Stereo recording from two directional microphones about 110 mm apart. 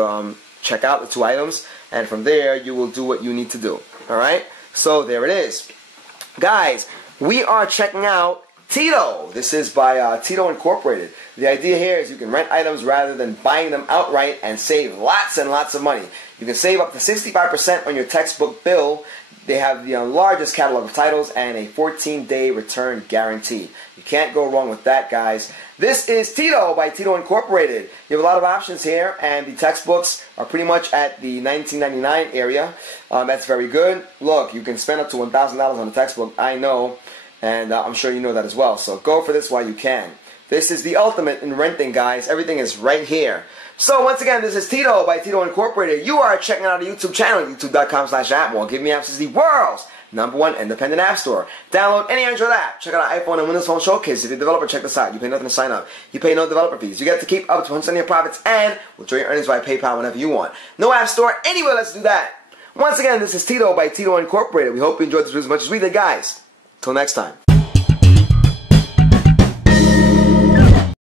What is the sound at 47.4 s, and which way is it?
Speech, 5° right (ahead or behind).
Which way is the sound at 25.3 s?
15° right (ahead or behind).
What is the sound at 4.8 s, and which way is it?
Speech, 15° right (ahead or behind).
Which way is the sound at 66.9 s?
10° right (ahead or behind).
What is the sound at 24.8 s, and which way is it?
Speech, 25° right (ahead or behind).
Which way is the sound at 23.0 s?
20° right (ahead or behind).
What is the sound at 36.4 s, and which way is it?
Speech, 25° right (ahead or behind).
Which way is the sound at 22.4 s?
35° right (ahead or behind).